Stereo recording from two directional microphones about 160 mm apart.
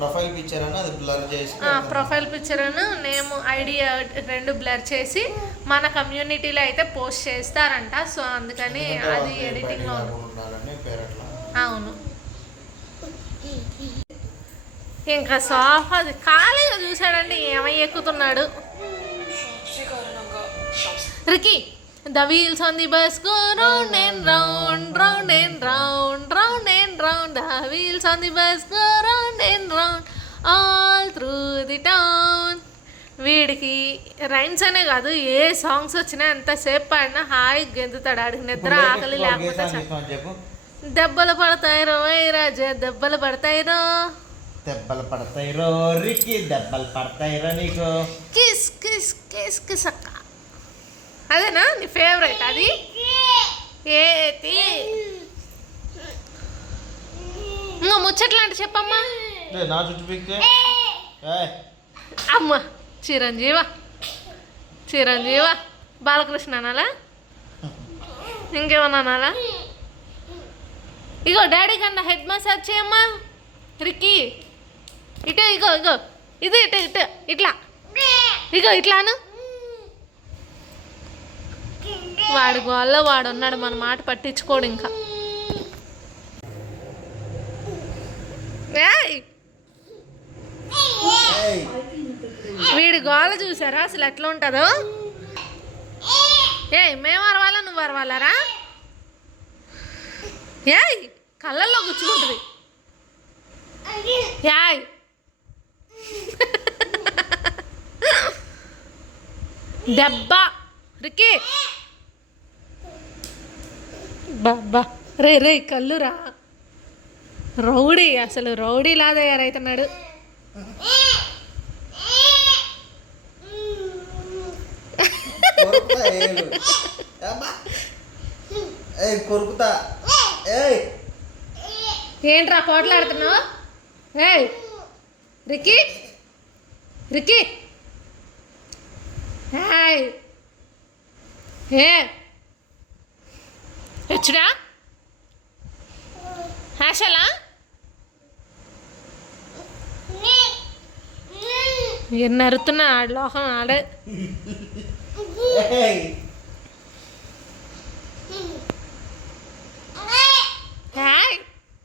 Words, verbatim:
Profile picture అన్న అది blur చేసి ప్రొఫైల్ పిక్చర్ అన్న నేమ్ ఐడి రెండు బ్లర్ చేసి మన కమ్యూనిటీలో అయితే పోస్ట్ చేస్తారంట. సో అందుకని అది ఎడిటింగ్ లో అవును. ఇంకా సోఫా ఖాళీగా చూసాడంటే ఏమై ఎక్కుతున్నాడు. రికి The wheels on the bus go round and round, round and round, round and round. The wheels on the bus go round and round all through the town. వీడికి rhymes అనే కాదు ఏ songs వచ్చినా ఎంతసేపు పాడినా హాయి గెంతుతాడు. ఆడికి నిద్ర ఆకలి లేకపోతే దెబ్బలు పడతాయి రో రాజా దెబ్బలు పడతాయి రో దెబ్బలు పడతాయి రో రికి దెబ్బలు పడతాయి రో నీకు కిస్ కిస్ కిస్ కిస్ అక్క. అదేనా నీ ఫేవరెట్? అది ఏతి ఇంకా ముచ్చట్లాంటి చెప్పమ్మా. అమ్మ చిరంజీవ చిరంజీవ బాలకృష్ణ అనాలా ఇంకేమన్నా అనాలా? ఇగో డాడీ కన్నా హెడ్ మసాజ్ చేయమ్మా. రిక్కీ ఇటు ఇగో ఇగో ఇది ఇటు ఇటు ఇట్లా ఇగో ఇట్లాను. వాడి గోళ్ళ వాడు ఉన్నాడు, మన మాట పట్టించుకోడు. ఇంకా వీడి గోళ్ళ చూసారా అసలు ఎట్లా ఉంటుందో? ఏ మేము అరవాలా నువ్వు అరవాలరా? ఏయ్ కళ్ళల్లో గుచ్చుకుంటుంది. యాయ్ దెబ్బ రిక్కీ బాబా రే రే కళ్ళురా రౌడీ అసలు రౌడీలా తయారైతున్నాడు. ఏంట్రా పోట్లాడుతున్నావు? ఏయ్ రిక్కీ రిక్కీ ఏయ్ ఏ వచ్చుడా హాషలా ఎన్ని అరుతున్నా ఆడు లోహం ఆడే.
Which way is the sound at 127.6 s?
50° left (ahead or behind).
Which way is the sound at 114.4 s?
40° left (ahead or behind).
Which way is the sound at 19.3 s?
35° right (ahead or behind).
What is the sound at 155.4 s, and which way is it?
A child's voice, 30° left (ahead or behind).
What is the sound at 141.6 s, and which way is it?
Speech, 65° left (ahead or behind).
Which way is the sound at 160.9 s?
50° left (ahead or behind).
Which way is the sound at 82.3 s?
10° left (ahead or behind).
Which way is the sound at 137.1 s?
70° left (ahead or behind).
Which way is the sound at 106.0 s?
30° left (ahead or behind).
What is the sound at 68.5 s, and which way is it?
A child's voice, 15° left (ahead or behind).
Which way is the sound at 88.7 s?
20° left (ahead or behind).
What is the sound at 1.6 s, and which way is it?
A woman's voice, centre (ahead or behind).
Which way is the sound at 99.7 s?
20° left (ahead or behind).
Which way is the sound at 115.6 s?
50° left (ahead or behind).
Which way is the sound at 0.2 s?
55° left (ahead or behind).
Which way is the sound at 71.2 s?
25° left (ahead or behind).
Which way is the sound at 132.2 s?
65° left (ahead or behind).